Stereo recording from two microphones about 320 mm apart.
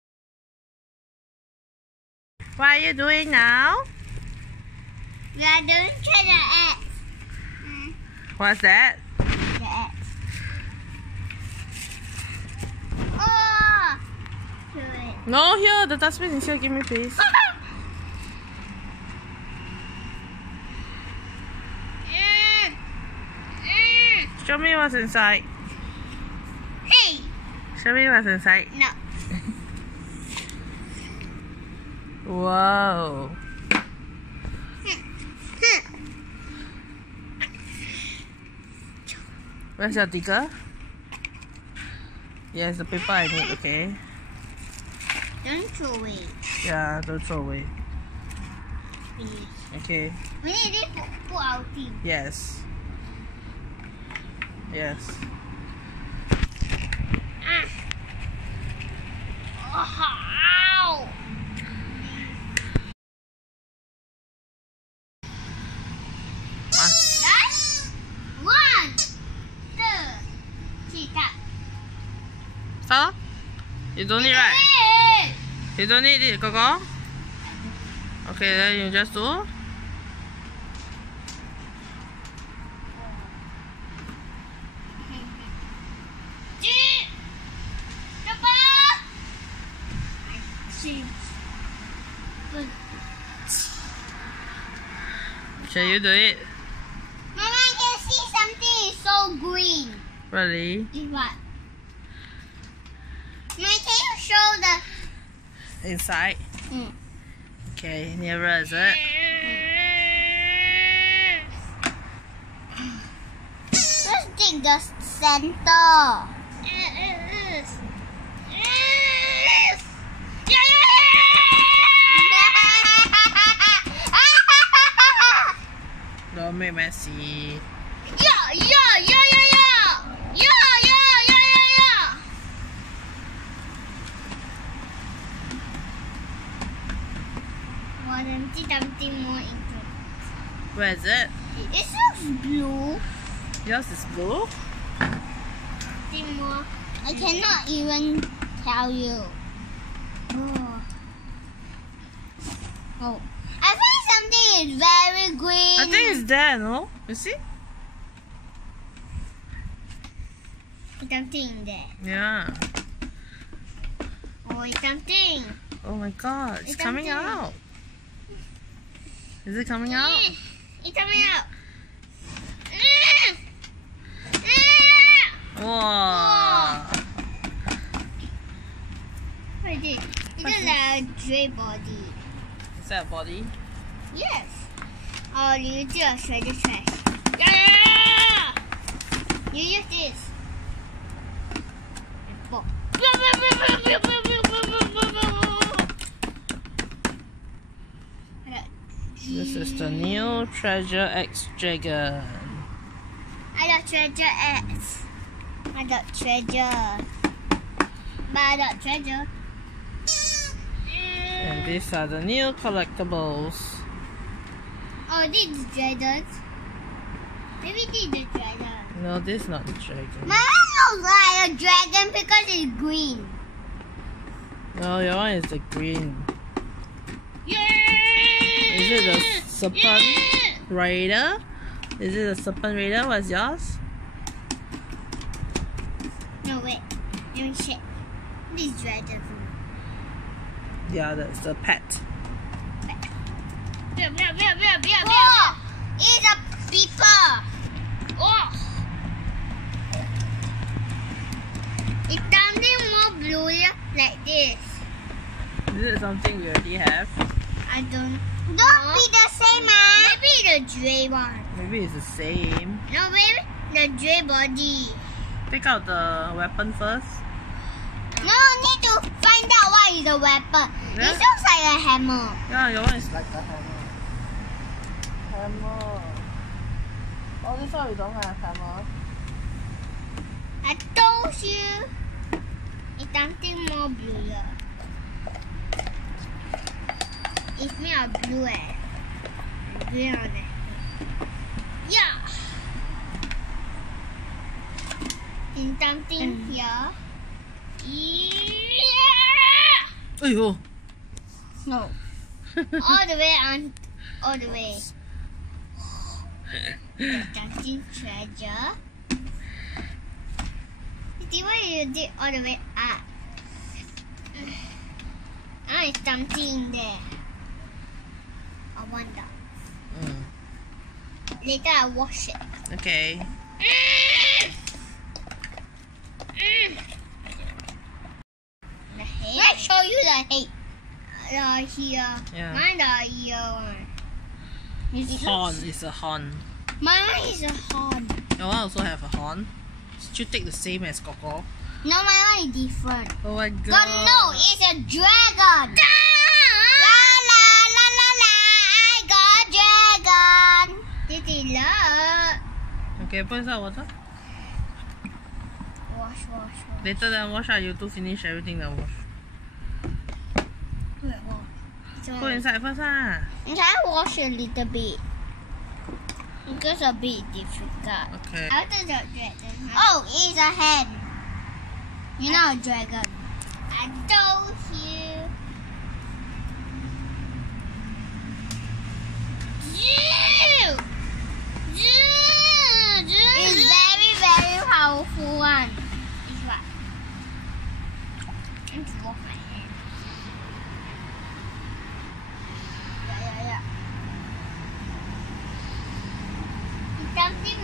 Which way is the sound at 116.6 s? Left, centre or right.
Right.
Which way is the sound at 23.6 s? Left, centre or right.
Right.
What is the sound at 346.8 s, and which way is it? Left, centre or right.
Baby cry, centre.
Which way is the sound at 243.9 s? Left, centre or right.
Right.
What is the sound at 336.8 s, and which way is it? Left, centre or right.
A child's voice, centre.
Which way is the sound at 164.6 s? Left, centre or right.
Right.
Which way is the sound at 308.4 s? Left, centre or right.
Right.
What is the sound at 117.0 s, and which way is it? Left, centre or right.
Vehicle, right.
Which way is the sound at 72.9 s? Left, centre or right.
Centre.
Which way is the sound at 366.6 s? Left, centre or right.
Centre.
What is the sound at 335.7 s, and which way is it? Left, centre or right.
Speech, centre.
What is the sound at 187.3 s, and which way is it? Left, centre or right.
Sheep, centre.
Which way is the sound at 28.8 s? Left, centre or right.
Centre.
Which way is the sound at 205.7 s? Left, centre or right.
Centre.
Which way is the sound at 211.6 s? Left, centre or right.
Centre.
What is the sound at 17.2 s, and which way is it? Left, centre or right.
Speech, right.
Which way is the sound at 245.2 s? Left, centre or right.
Centre.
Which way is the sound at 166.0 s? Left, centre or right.
Centre.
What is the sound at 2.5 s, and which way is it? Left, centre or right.
Speech, centre.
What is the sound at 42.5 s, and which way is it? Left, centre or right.
Speech, centre.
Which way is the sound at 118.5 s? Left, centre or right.
Right.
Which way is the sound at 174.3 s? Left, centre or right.
Right.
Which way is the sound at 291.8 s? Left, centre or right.
Right.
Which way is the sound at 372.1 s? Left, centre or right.
Centre.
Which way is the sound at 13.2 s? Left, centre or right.
Right.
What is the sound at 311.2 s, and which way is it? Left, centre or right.
A child's voice, right.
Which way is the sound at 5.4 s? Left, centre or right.
Right.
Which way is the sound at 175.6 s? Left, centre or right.
Centre.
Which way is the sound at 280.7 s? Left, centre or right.
Right.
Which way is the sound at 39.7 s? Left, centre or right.
Centre.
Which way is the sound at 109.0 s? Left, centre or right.
Right.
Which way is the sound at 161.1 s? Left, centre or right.
Right.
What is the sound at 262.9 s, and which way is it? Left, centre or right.
A woman's voice, right.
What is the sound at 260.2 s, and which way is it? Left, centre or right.
A woman's voice, right.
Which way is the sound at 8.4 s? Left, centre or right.
Centre.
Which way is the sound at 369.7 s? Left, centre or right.
Centre.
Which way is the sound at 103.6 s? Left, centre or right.
Centre.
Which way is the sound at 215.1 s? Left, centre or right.
Right.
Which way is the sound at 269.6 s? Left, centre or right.
Centre.